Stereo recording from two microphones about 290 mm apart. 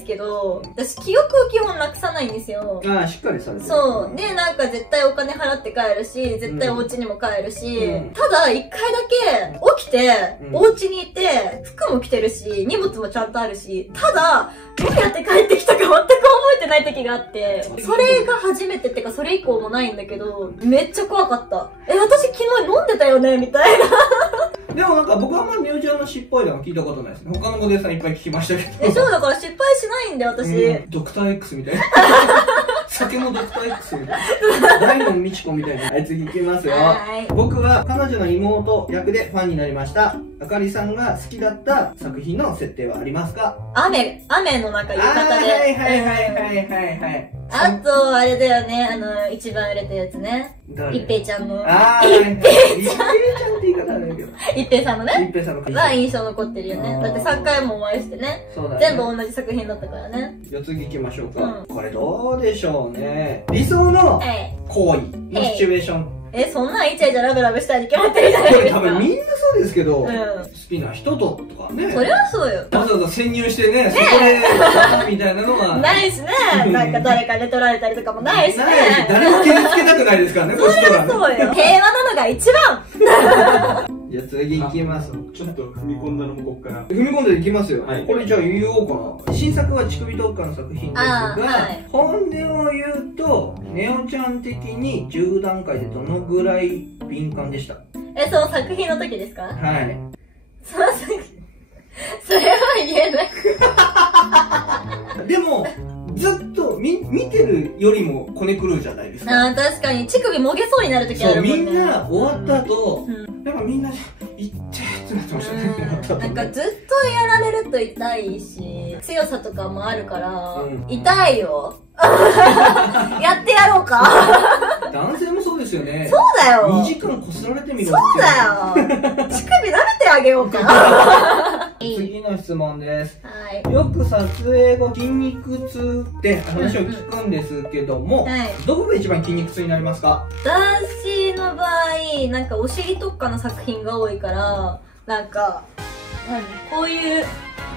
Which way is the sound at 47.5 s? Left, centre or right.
Centre.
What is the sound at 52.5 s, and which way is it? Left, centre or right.
Speech, centre.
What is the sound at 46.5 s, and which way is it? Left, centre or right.
Speech, left.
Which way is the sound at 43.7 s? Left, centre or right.
Centre.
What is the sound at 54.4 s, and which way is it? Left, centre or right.
Speech, centre.